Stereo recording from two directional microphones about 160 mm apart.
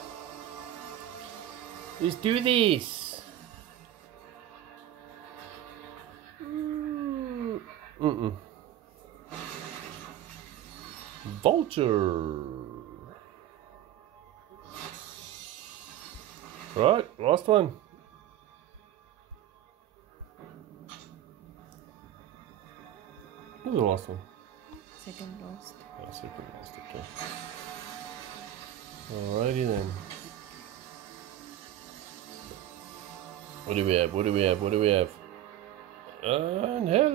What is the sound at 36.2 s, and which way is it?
Speech, 40° right (ahead or behind).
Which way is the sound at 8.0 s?
35° right (ahead or behind).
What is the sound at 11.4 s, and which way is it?
Speech, 35° right (ahead or behind).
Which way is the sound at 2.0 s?
35° right (ahead or behind).